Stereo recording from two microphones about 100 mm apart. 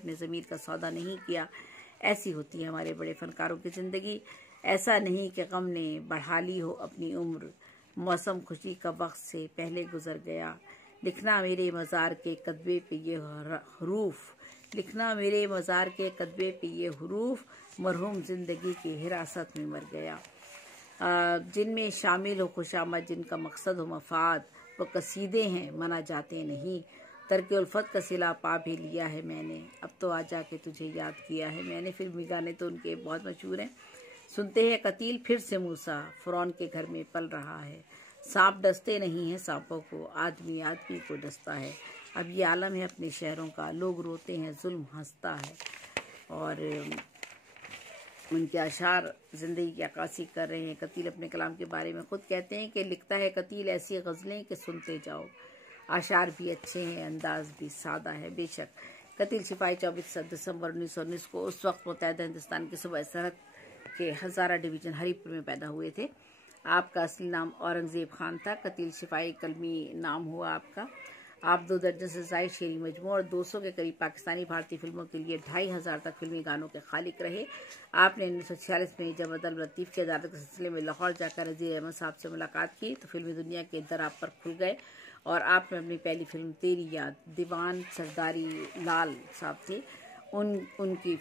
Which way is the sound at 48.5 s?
25° left (ahead or behind).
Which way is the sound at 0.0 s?
20° left (ahead or behind).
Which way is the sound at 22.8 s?
30° left (ahead or behind).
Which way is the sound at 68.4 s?
30° left (ahead or behind).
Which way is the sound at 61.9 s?
25° left (ahead or behind).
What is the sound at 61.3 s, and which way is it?
Speech, 5° left (ahead or behind).